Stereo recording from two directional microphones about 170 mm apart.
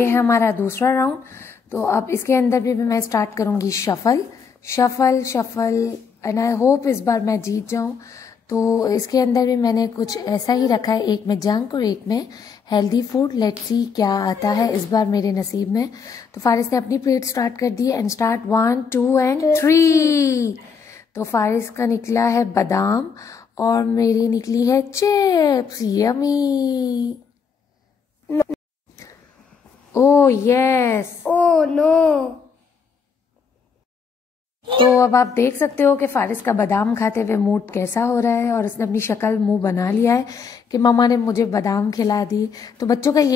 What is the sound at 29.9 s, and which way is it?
A child's voice, 15° left (ahead or behind).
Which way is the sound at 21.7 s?
15° left (ahead or behind).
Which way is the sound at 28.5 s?
Centre (ahead or behind).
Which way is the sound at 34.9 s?
15° left (ahead or behind).